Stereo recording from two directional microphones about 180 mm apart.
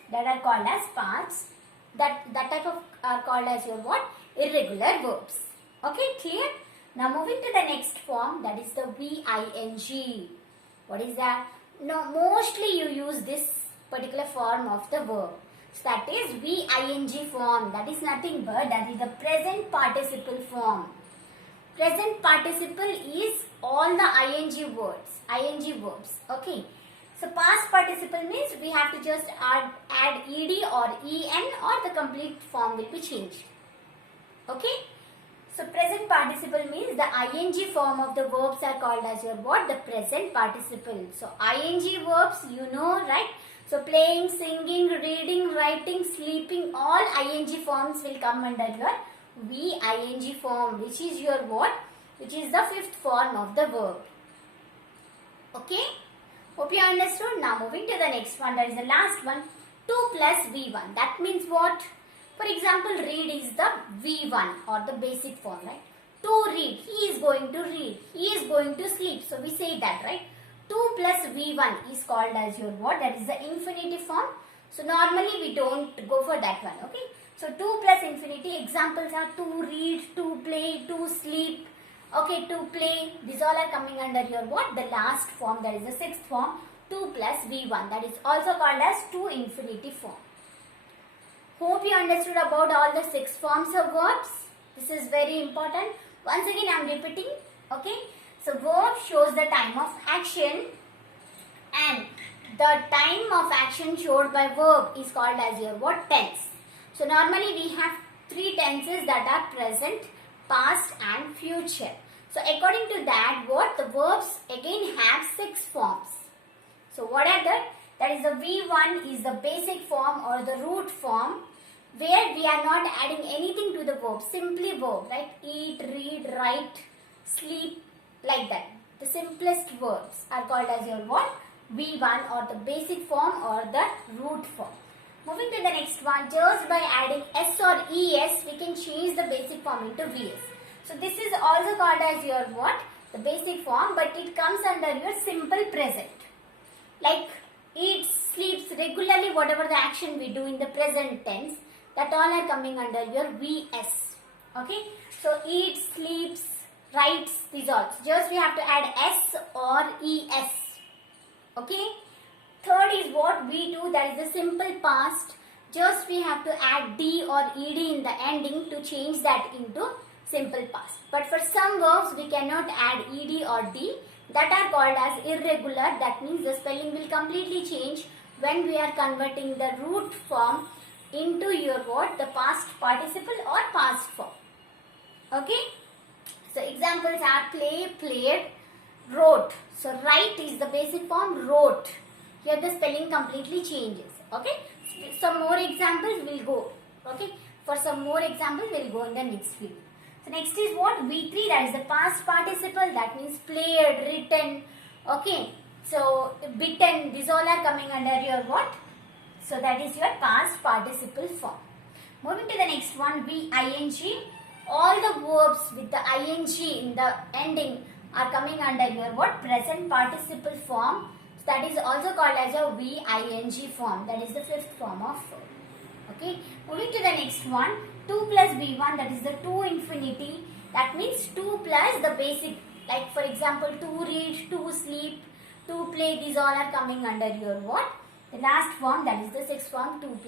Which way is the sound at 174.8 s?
25° left (ahead or behind).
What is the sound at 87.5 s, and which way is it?
A woman's voice, 25° left (ahead or behind).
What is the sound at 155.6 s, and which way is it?
A woman's voice, 20° left (ahead or behind).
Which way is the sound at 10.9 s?
20° left (ahead or behind).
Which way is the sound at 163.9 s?
25° left (ahead or behind).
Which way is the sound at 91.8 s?
20° left (ahead or behind).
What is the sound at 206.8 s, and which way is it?
A woman's voice, 25° left (ahead or behind).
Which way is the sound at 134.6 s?
20° left (ahead or behind).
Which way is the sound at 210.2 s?
20° left (ahead or behind).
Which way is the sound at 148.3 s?
25° left (ahead or behind).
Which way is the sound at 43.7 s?
20° left (ahead or behind).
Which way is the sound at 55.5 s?
25° left (ahead or behind).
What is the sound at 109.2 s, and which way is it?
A woman's voice, 25° left (ahead or behind).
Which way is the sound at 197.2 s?
25° left (ahead or behind).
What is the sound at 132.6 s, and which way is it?
A woman's voice, 25° left (ahead or behind).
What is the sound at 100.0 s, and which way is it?
A woman's voice, 20° left (ahead or behind).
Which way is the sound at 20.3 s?
20° left (ahead or behind).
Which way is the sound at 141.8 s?
20° left (ahead or behind).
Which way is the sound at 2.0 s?
20° left (ahead or behind).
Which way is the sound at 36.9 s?
20° left (ahead or behind).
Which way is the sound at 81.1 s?
20° left (ahead or behind).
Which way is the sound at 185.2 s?
25° left (ahead or behind).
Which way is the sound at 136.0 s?
20° left (ahead or behind).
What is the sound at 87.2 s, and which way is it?
A child's voice, 25° left (ahead or behind).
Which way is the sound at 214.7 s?
25° left (ahead or behind).